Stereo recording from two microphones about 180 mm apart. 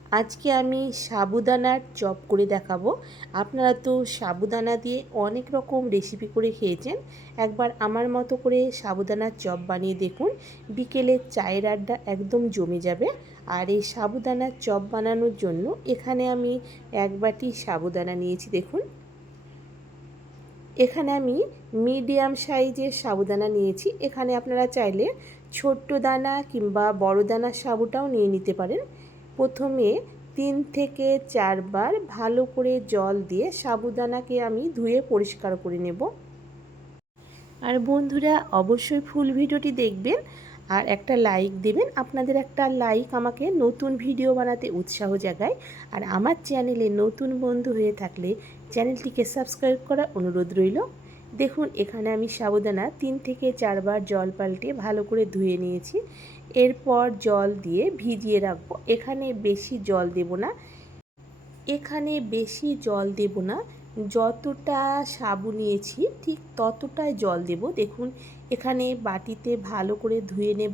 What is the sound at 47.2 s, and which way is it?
A woman's voice, 15° right (ahead or behind).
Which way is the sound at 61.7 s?
15° right (ahead or behind).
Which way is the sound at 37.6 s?
25° right (ahead or behind).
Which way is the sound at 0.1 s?
20° right (ahead or behind).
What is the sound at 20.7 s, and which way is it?
A woman's voice, 15° right (ahead or behind).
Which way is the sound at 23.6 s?
15° right (ahead or behind).